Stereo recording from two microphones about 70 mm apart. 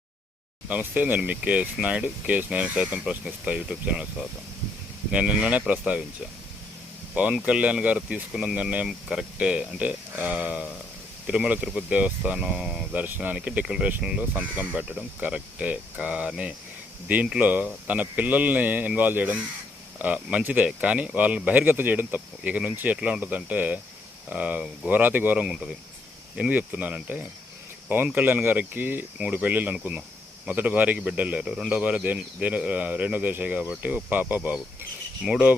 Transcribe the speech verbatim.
నమస్తే, నేను మీ KS Naidu. KS నేను సైతం ప్రశ్నిస్తా యూట్యూబ్ ఛానల్ స్వాగతం. నేను నిన్ననే ప్రస్తావించాను, పవన్ కళ్యాణ్ గారు తీసుకున్న నిర్ణయం కరెక్టే. అంటే తిరుమల తిరుపతి దేవస్థానం దర్శనానికి డిక్లరేషన్లో సంతకం పెట్టడం కరెక్టే, కానీ దీంట్లో తన పిల్లల్ని ఇన్వాల్వ్ చేయడం మంచిదే, కానీ వాళ్ళని బహిర్గత చేయడం తప్పు. ఇక నుంచి ఎట్లా ఉంటుందంటే ఘోరాతి ఘోరంగా ఉంటుంది. ఎందుకు చెప్తున్నానంటే, పవన్ కళ్యాణ్ గారికి మూడు పెళ్ళిళ్ళు అనుకుందాం. మొదటి భార్యకి బిడ్డలు లేరు, రెండో భార్య దే రేణు దేశాయ్ కాబట్టి పాప బాబు, మూడో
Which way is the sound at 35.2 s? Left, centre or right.
Centre.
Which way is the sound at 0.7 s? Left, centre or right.
Right.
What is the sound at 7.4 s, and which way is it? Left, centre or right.
Speech, centre.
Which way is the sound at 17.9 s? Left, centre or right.
Right.